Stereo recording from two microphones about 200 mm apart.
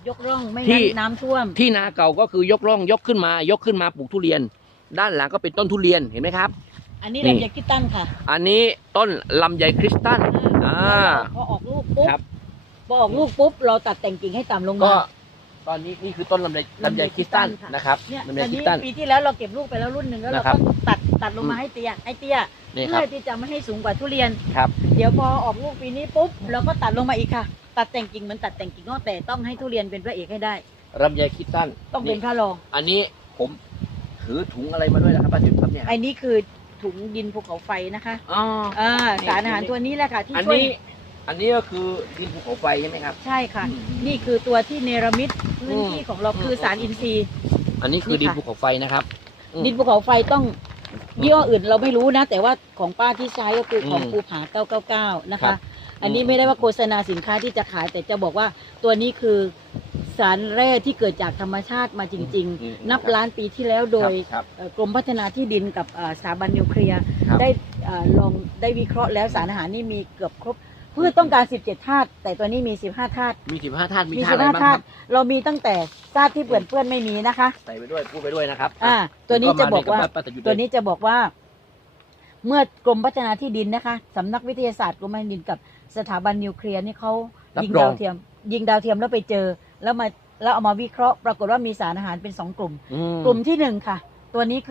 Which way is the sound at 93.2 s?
15° right (ahead or behind).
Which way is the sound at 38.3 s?
10° left (ahead or behind).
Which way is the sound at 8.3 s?
10° right (ahead or behind).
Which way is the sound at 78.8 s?
15° right (ahead or behind).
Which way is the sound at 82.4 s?
15° right (ahead or behind).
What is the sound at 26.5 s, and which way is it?
Speech, centre (ahead or behind).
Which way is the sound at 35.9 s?
5° right (ahead or behind).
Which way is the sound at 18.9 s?
Centre (ahead or behind).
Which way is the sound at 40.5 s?
10° left (ahead or behind).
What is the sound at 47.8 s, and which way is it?
Speech, 20° left (ahead or behind).